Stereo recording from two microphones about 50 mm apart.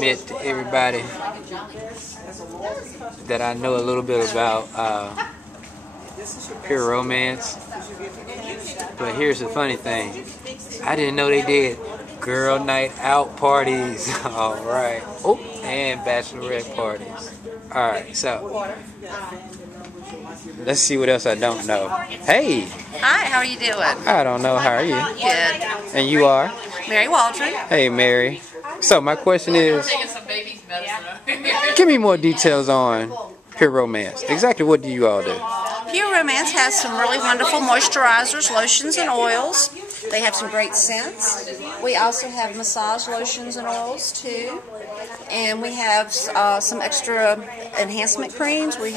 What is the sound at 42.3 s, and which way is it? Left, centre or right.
A woman's voice, left.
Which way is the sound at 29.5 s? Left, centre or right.
Left.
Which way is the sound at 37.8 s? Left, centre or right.
Centre.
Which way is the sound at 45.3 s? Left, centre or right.
Left.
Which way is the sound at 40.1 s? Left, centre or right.
Left.